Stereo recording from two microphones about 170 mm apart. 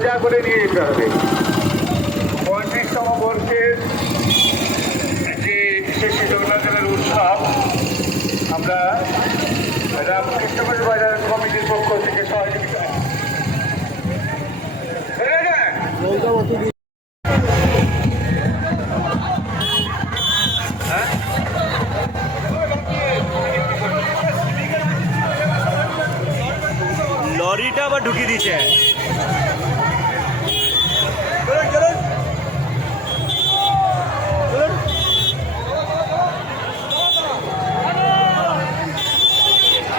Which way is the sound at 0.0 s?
5° left (ahead or behind).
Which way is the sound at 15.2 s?
70° left (ahead or behind).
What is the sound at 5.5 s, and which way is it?
Vehicle, 60° left (ahead or behind).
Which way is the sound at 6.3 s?
40° left (ahead or behind).